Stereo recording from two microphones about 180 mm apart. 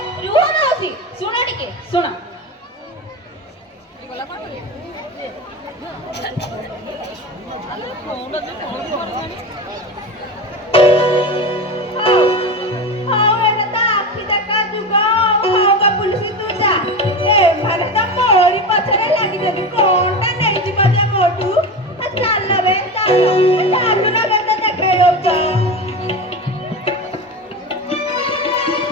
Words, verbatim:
ରୁହ ମାଉସୀ, ଶୁଣ ଟିକେ ଶୁଣ।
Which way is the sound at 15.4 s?
30° left (ahead or behind).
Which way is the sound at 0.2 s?
30° left (ahead or behind).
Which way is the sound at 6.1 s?
70° left (ahead or behind).